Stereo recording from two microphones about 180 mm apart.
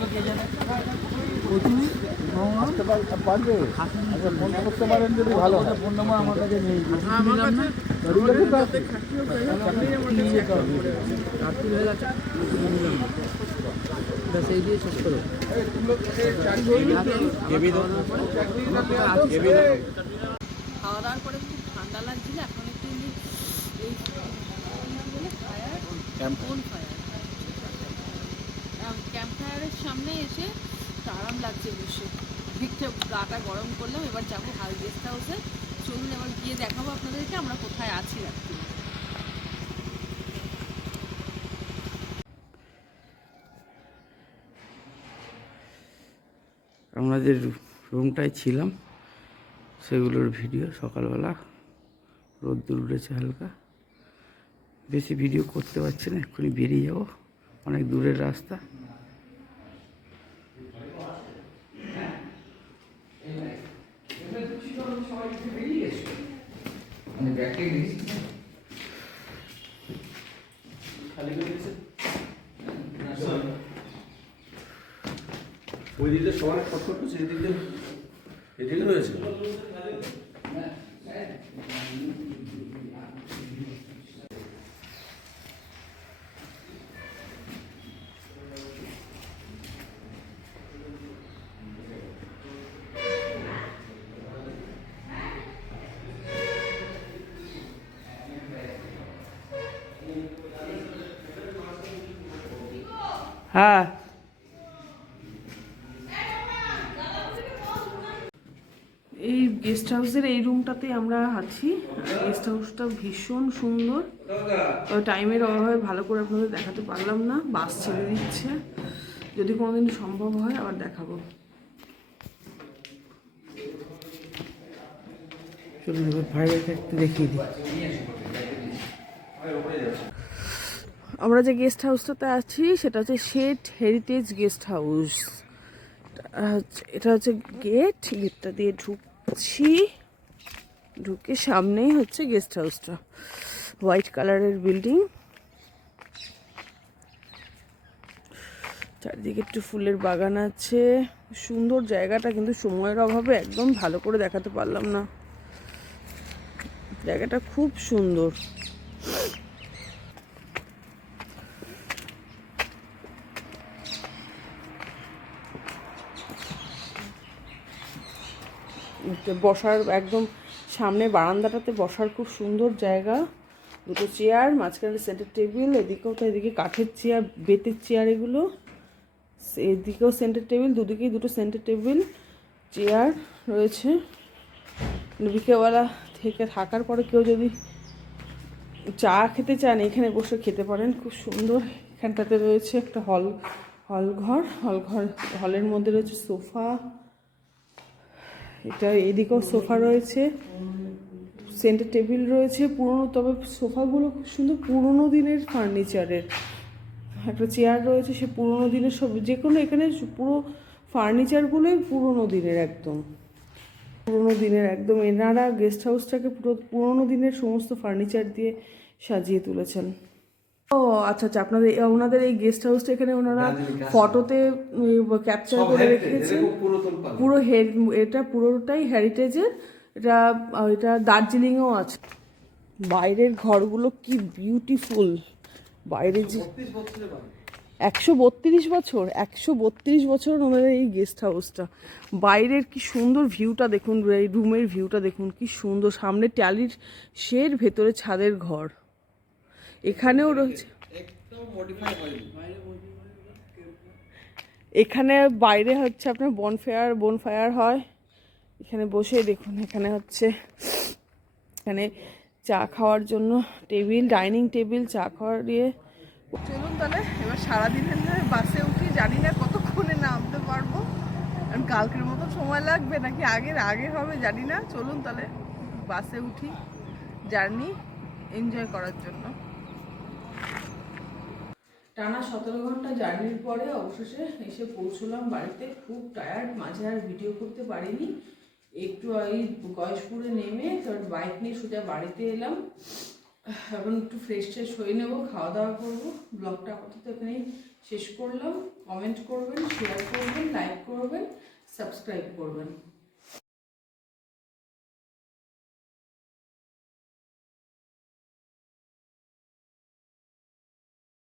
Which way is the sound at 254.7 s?
10° right (ahead or behind).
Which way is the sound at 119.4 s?
20° right (ahead or behind).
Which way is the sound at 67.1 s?
40° right (ahead or behind).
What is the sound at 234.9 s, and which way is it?
Speech, 35° right (ahead or behind).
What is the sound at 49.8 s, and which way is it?
Speech, 5° right (ahead or behind).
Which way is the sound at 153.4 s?
15° right (ahead or behind).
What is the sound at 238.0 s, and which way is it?
Speech, 10° right (ahead or behind).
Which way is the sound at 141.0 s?
10° right (ahead or behind).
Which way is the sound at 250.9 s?
60° right (ahead or behind).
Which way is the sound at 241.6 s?
5° right (ahead or behind).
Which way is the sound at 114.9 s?
5° right (ahead or behind).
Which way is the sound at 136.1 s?
15° right (ahead or behind).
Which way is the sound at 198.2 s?
10° right (ahead or behind).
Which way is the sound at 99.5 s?
25° left (ahead or behind).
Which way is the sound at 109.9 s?
5° right (ahead or behind).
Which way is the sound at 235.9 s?
15° right (ahead or behind).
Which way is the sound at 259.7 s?
15° right (ahead or behind).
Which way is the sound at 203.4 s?
20° right (ahead or behind).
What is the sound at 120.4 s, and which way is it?
Speech, 15° right (ahead or behind).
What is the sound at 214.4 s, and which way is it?
Speech, 10° right (ahead or behind).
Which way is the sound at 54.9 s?
10° right (ahead or behind).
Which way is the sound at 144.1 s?
10° right (ahead or behind).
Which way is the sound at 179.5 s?
10° right (ahead or behind).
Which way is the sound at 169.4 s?
10° right (ahead or behind).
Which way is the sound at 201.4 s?
15° right (ahead or behind).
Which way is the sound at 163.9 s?
70° right (ahead or behind).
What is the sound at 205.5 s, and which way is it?
Speech, 15° right (ahead or behind).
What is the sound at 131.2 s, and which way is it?
Speech, 5° right (ahead or behind).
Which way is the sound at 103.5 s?
5° right (ahead or behind).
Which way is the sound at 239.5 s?
25° right (ahead or behind).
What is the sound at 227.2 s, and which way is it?
Speech, 15° right (ahead or behind).